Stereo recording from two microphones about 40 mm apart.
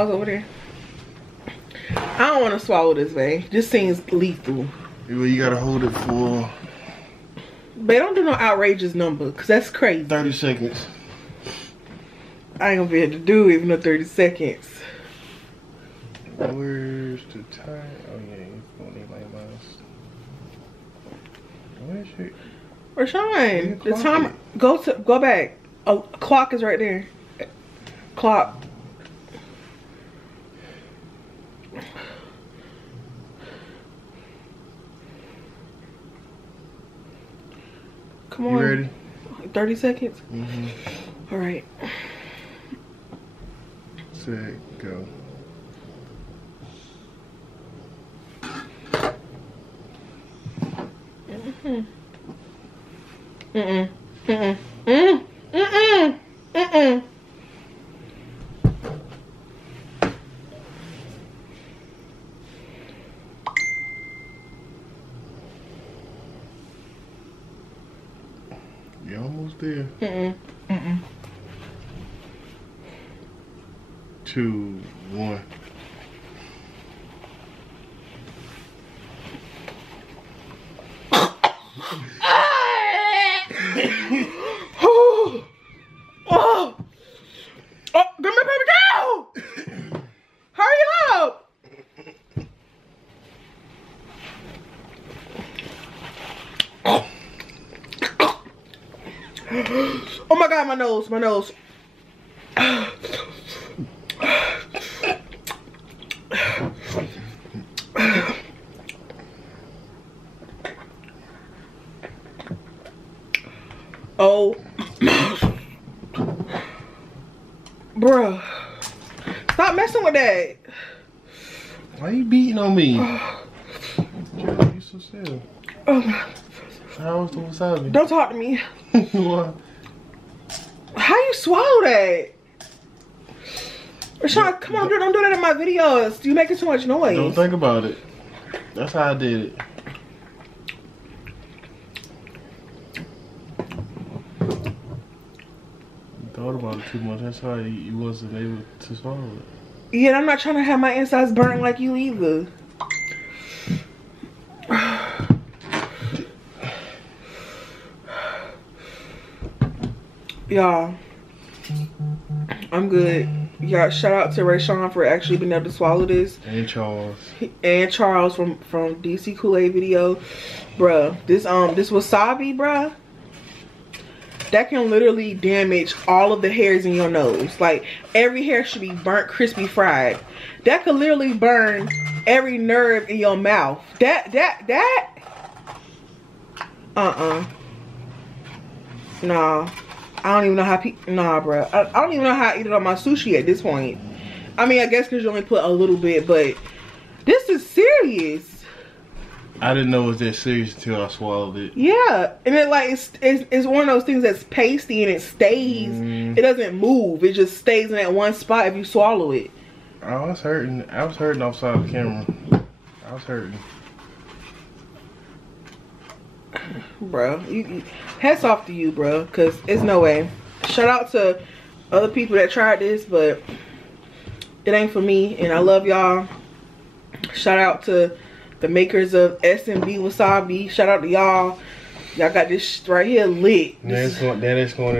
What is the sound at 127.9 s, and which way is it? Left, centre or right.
Speech, centre.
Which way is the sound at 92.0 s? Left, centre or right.
Right.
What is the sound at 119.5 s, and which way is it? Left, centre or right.
A woman's voice, centre.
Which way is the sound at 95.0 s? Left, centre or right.
Centre.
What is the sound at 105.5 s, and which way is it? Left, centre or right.
Tick-tock, centre.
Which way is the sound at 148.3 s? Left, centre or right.
Centre.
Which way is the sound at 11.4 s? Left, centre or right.
Right.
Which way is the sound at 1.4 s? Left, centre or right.
Centre.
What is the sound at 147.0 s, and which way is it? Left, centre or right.
Speech, right.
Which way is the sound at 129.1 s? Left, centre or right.
Right.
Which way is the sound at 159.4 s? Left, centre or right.
Left.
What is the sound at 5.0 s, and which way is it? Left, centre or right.
Speech, right.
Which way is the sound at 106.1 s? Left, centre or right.
Centre.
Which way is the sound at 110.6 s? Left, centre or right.
Right.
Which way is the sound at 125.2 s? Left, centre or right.
Centre.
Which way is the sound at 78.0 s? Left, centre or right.
Centre.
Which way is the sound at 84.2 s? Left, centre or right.
Centre.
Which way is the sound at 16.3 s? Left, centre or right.
Right.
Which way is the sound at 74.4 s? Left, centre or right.
Centre.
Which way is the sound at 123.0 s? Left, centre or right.
Centre.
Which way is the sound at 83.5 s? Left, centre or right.
Right.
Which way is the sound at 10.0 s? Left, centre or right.
Right.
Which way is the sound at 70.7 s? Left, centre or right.
Centre.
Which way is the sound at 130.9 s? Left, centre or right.
Centre.